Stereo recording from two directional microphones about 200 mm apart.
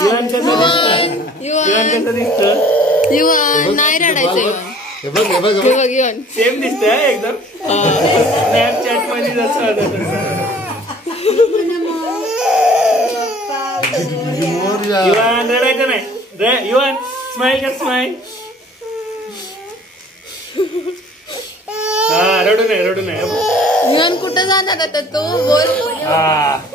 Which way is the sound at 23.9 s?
25° left (ahead or behind).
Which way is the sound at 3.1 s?
45° left (ahead or behind).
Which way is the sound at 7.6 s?
35° left (ahead or behind).